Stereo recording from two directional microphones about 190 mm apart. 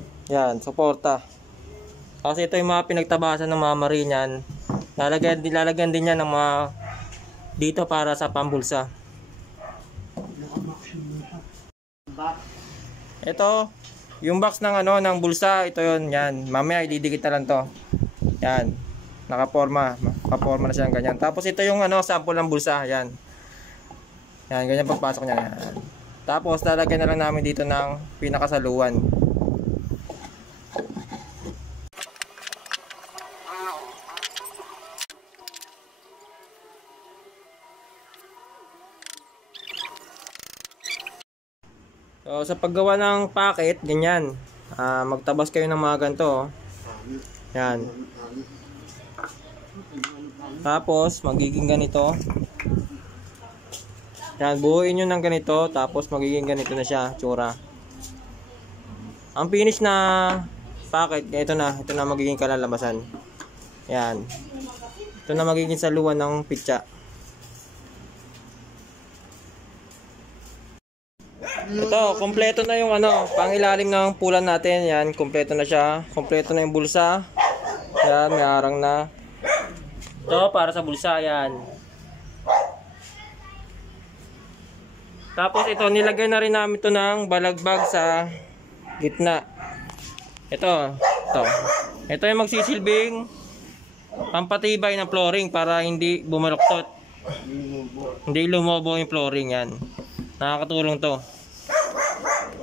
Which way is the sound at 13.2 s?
20° left (ahead or behind).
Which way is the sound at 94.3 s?
5° right (ahead or behind).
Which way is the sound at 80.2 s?
Centre (ahead or behind).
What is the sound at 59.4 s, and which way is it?
Speech, centre (ahead or behind).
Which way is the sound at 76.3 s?
15° left (ahead or behind).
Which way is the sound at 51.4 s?
30° right (ahead or behind).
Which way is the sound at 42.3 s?
5° left (ahead or behind).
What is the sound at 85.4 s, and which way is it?
Speech, centre (ahead or behind).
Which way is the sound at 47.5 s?
Centre (ahead or behind).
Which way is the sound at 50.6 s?
5° right (ahead or behind).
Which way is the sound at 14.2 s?
10° left (ahead or behind).